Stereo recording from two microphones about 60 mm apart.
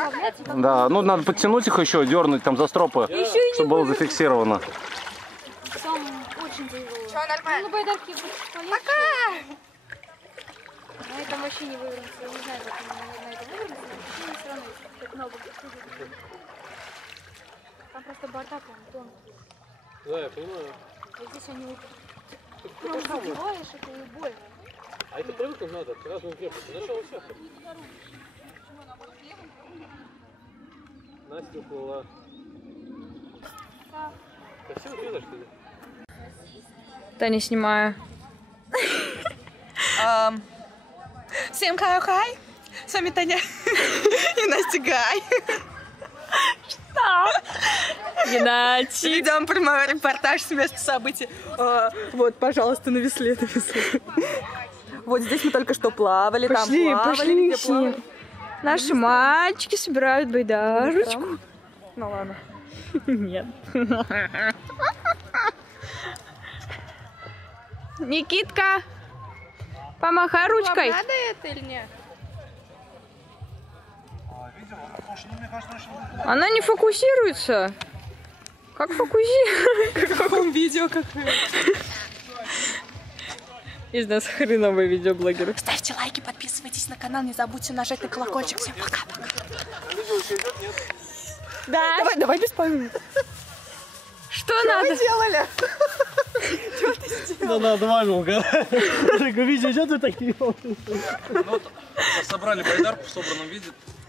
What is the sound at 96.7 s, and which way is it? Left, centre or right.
Chuckle, centre.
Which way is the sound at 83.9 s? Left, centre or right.
Centre.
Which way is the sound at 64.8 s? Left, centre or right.
Centre.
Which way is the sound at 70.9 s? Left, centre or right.
Left.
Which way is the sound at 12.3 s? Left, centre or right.
Centre.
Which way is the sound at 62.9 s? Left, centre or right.
Centre.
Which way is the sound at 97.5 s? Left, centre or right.
Centre.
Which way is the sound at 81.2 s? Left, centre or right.
Centre.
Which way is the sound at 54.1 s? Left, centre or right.
Left.